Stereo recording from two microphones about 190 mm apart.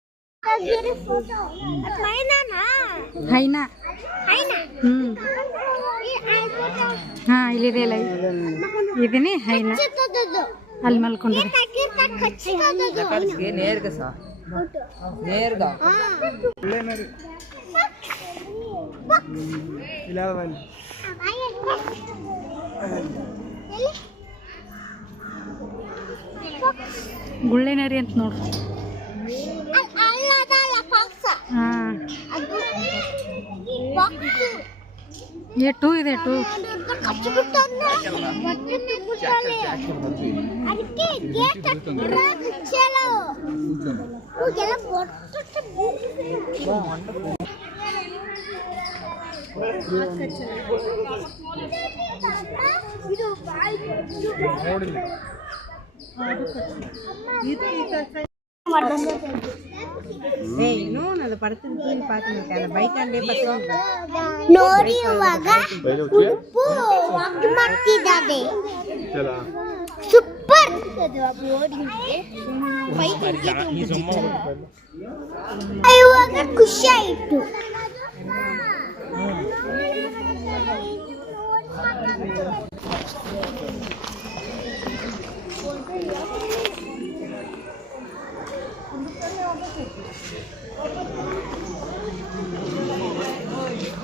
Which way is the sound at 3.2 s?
15° left (ahead or behind).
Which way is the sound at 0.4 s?
Centre (ahead or behind).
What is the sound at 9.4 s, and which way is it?
A child's voice, 50° left (ahead or behind).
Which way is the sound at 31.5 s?
15° left (ahead or behind).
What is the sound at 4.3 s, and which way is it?
Children playing, 40° left (ahead or behind).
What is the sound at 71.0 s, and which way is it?
Speech, 40° right (ahead or behind).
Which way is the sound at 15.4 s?
30° right (ahead or behind).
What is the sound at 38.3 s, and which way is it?
A child's voice, 40° left (ahead or behind).